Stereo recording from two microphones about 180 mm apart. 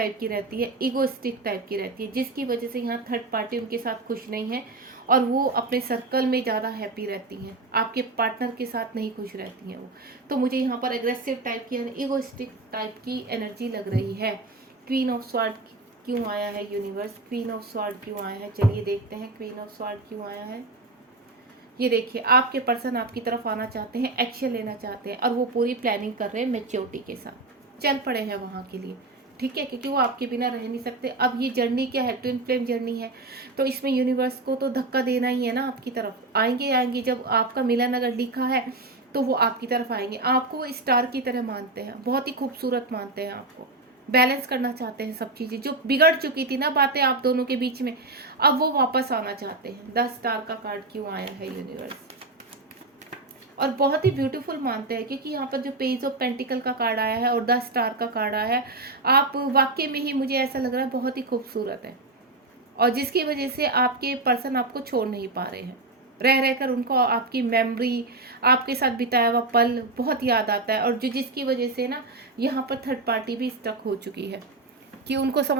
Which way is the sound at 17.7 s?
60° right (ahead or behind).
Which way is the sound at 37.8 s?
60° right (ahead or behind).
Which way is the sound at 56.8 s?
60° right (ahead or behind).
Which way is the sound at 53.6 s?
60° right (ahead or behind).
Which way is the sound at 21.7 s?
60° right (ahead or behind).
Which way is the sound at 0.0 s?
55° right (ahead or behind).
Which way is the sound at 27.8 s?
60° right (ahead or behind).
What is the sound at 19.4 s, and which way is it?
A woman's voice, 55° right (ahead or behind).